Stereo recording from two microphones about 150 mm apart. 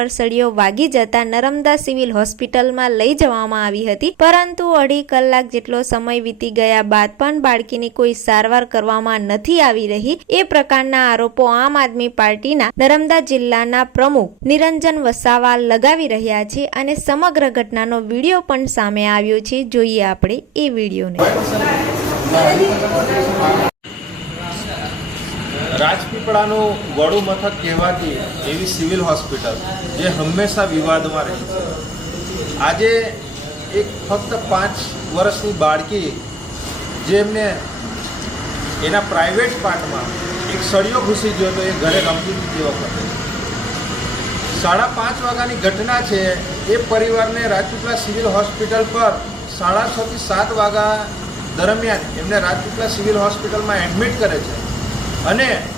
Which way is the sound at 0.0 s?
50° right (ahead or behind).